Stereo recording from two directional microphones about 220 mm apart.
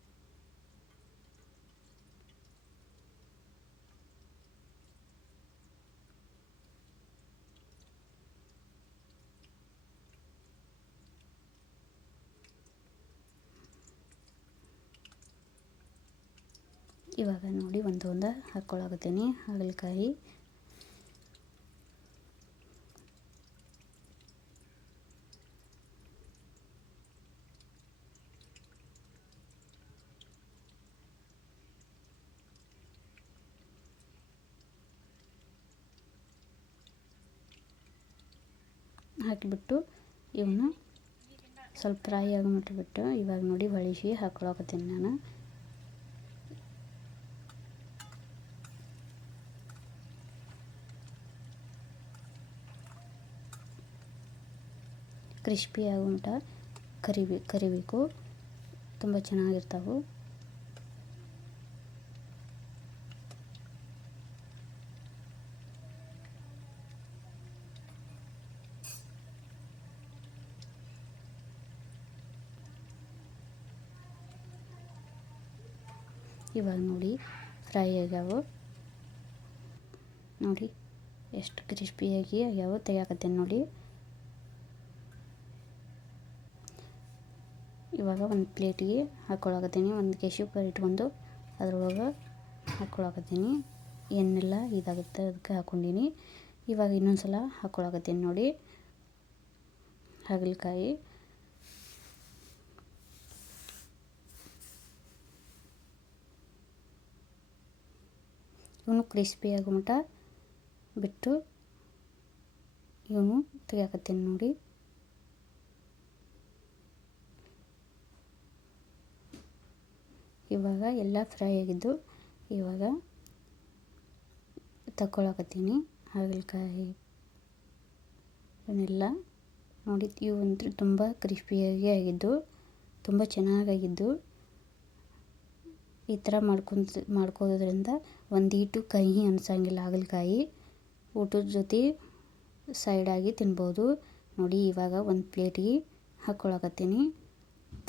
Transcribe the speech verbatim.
ಇವಾಗ ನೋಡಿ ಒಂದು ಒಂದ ಹಾಕ್ಕೊಳ್ಳಾಕತ್ತೀನಿ ಹಾಗಲಕಾಯಿ. ಹಾಕಿಬಿಟ್ಟು ಇವನ್ನ ಸ್ವಲ್ಪ ಫ್ರೈ ಆಗಿ ಮುಟ್ಬಿಟ್ಟು ಇವಾಗ ನೋಡಿ ಹೊಳಿಸಿ ಹಾಕ್ಕೊಳ್ಳಾಕತ್ತೀನಿ ನಾನು. ಕ್ರಿಸ್ಪಿ ಆಗುಂಟ ಕರಿಬೇ ಕರಿಬೇಕು, ತುಂಬ ಚೆನ್ನಾಗಿರ್ತಾವೆ. ಇವಾಗ ನೋಡಿ ಫ್ರೈ ಆಗ್ಯಾವು, ನೋಡಿ ಎಷ್ಟು ಕ್ರಿಸ್ಪಿಯಾಗಿ ಆಗ್ಯಾವು. ತೆಗಿಯಾಕತ್ತೇನೆ ನೋಡಿ. ಇವಾಗ ಒಂದು ಪ್ಲೇಟಿಗೆ ಹಾಕ್ಕೊಳಕತ್ತೀನಿ. ಒಂದು ಕೆಶು ಪರ್ ಇಟ್ಕೊಂಡು ಅದ್ರೊಳಗೆ ಹಾಕ್ಕೊಳಕತ್ತೀನಿ. ಎಣ್ಣೆಲ್ಲ ಇದಾಗುತ್ತೆ ಅದಕ್ಕೆ ಹಾಕ್ಕೊಂಡೀನಿ. ಇವಾಗ ಇನ್ನೊಂದು ಸಲ ಹಾಕ್ಕೊಳಕತ್ತೀನಿ ನೋಡಿ ಹಾಗಲಕಾಯಿ. ಇವನು ಕ್ರಿಸ್ಪಿ ಆಗೋ ಮಟ್ಟ ಬಿಟ್ಟು ಇವನು ತೆಗಿಯಾಕತ್ತೀನಿ ನೋಡಿ. ಇವಾಗ ಎಲ್ಲ ಫ್ರೈ ಆಗಿದ್ದು ಇವಾಗ ತಗೊಳಕತ್ತೀನಿ ಹಾಗಲಕಾಯಿ ಇವನ್ನೆಲ್ಲ ನೋಡಿ. ಇವಂತೂ ತುಂಬ ಕ್ರಿಸ್ಪಿಯಾಗಿ ಆಗಿದ್ದು, ತುಂಬ ಚೆನ್ನಾಗಾಗಿದ್ದು. ಈ ಥರ ಮಾಡ್ಕೊಂತ ಮಾಡ್ಕೋದ್ರಿಂದ ಒಂದೀಟು ಕಹಿ ಅನ್ಸಂಗಿಲ್ಲ. ಹಾಗಲಕಾಯಿ ಊಟದ ಜೊತೆ ಸೈಡಾಗಿ ತಿನ್ಬೋದು ನೋಡಿ. ಇವಾಗ ಒಂದು ಪ್ಲೇಟಿಗೆ ಹಾಕ್ಕೊಳಕತ್ತೀನಿ.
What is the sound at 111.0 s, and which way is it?
A woman's voice, 20° left (ahead or behind).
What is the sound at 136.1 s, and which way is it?
A woman's voice, 20° left (ahead or behind).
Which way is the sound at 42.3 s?
15° left (ahead or behind).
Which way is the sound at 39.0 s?
15° left (ahead or behind).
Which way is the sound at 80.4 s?
15° left (ahead or behind).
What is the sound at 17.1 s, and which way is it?
Speech, 20° left (ahead or behind).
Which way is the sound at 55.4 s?
20° left (ahead or behind).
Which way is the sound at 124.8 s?
20° left (ahead or behind).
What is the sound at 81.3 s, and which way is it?
Speech, 20° left (ahead or behind).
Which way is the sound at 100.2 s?
20° left (ahead or behind).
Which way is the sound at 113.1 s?
10° left (ahead or behind).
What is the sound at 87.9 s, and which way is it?
A woman's voice, 15° left (ahead or behind).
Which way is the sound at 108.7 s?
15° left (ahead or behind).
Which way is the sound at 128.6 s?
15° left (ahead or behind).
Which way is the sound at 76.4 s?
15° left (ahead or behind).